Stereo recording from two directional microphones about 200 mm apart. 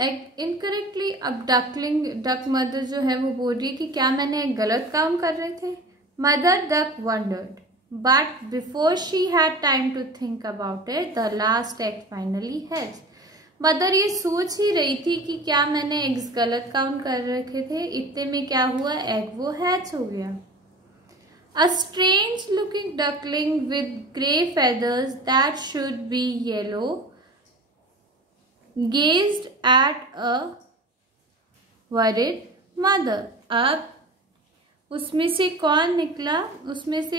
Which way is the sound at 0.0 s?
20° right (ahead or behind).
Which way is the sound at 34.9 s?
25° right (ahead or behind).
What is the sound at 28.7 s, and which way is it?
A woman's voice, 20° right (ahead or behind).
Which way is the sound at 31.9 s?
20° right (ahead or behind).